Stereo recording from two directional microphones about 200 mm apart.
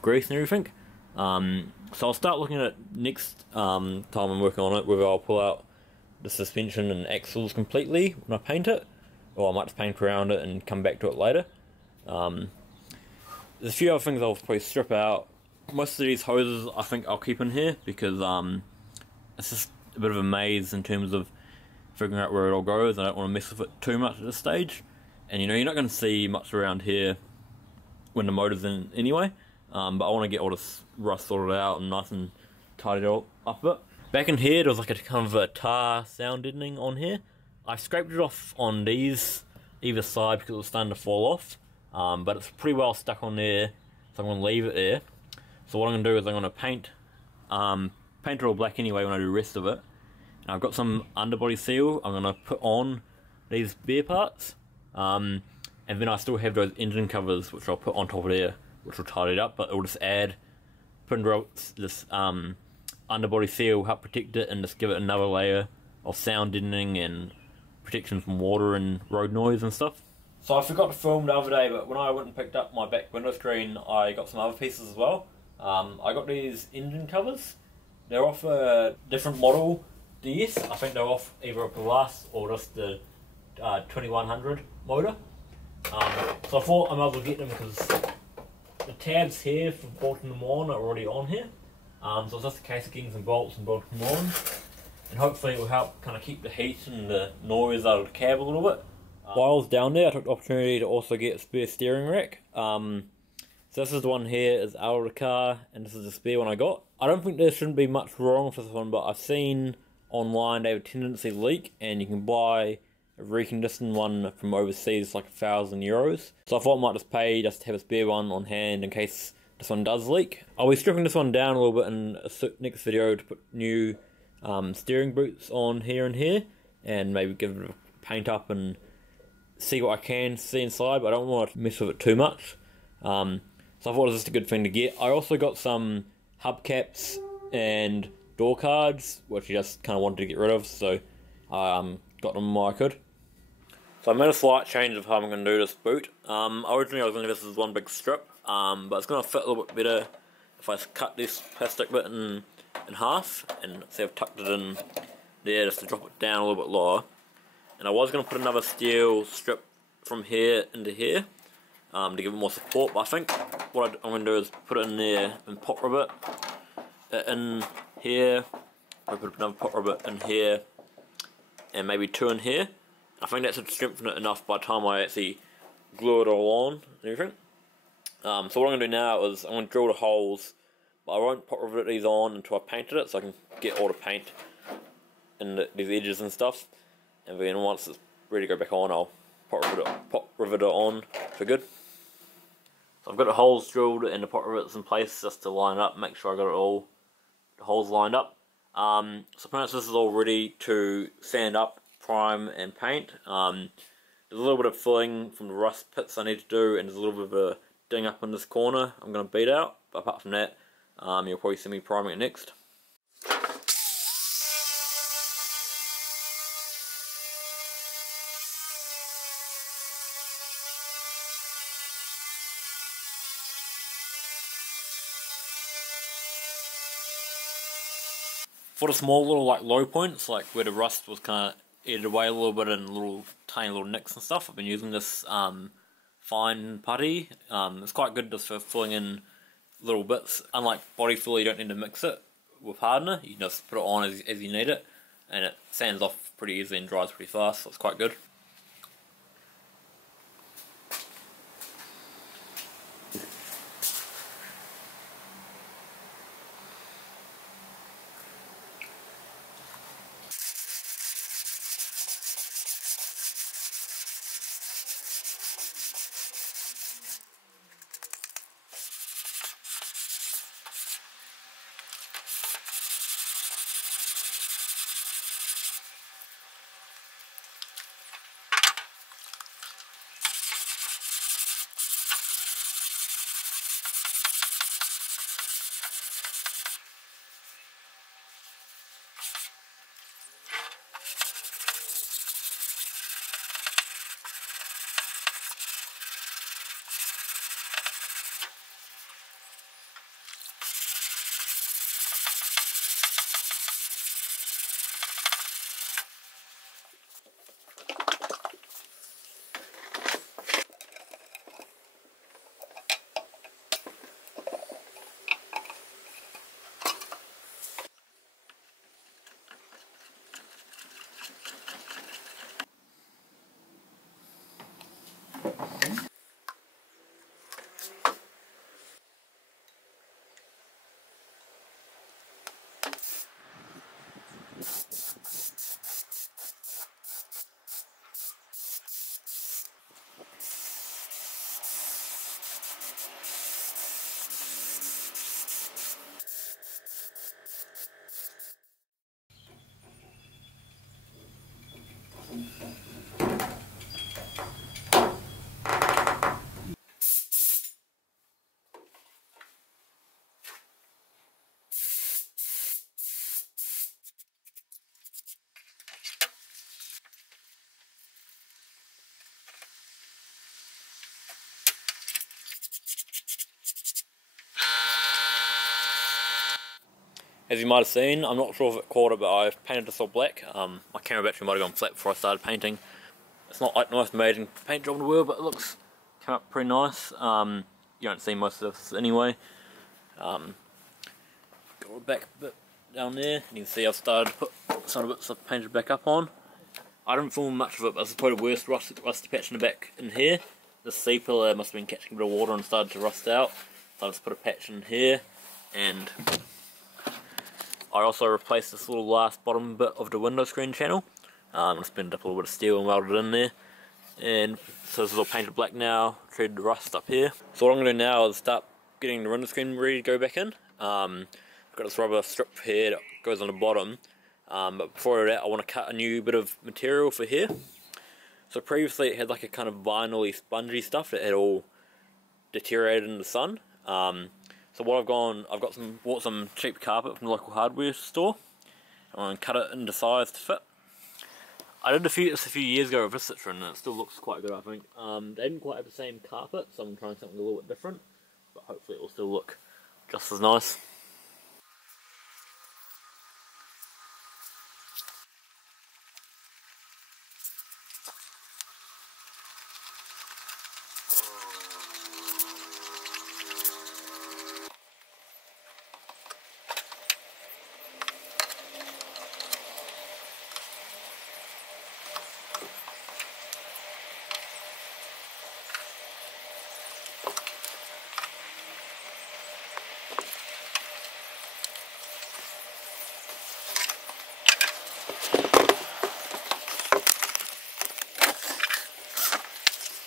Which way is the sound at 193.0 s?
5° right (ahead or behind).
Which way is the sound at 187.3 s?
Centre (ahead or behind).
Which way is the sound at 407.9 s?
Centre (ahead or behind).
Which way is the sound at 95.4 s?
5° right (ahead or behind).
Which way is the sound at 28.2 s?
5° right (ahead or behind).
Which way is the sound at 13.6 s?
Centre (ahead or behind).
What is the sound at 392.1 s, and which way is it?
Speech, centre (ahead or behind).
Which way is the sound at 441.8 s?
5° right (ahead or behind).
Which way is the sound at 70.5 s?
10° right (ahead or behind).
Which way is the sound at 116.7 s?
Centre (ahead or behind).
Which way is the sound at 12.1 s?
5° right (ahead or behind).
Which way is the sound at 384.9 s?
5° right (ahead or behind).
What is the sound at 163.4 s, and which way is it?
Speech, 10° right (ahead or behind).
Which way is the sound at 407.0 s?
10° right (ahead or behind).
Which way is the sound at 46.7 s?
Centre (ahead or behind).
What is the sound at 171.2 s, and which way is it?
Tick, centre (ahead or behind).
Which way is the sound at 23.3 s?
Centre (ahead or behind).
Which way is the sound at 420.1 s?
Centre (ahead or behind).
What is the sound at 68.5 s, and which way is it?
Speech, 5° right (ahead or behind).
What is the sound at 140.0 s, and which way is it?
Speech, centre (ahead or behind).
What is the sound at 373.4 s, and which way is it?
Buzzer, centre (ahead or behind).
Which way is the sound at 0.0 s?
Centre (ahead or behind).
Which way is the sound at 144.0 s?
5° right (ahead or behind).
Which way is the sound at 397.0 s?
5° right (ahead or behind).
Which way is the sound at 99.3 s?
Centre (ahead or behind).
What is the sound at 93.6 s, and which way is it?
Speech, 10° right (ahead or behind).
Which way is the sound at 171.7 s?
Centre (ahead or behind).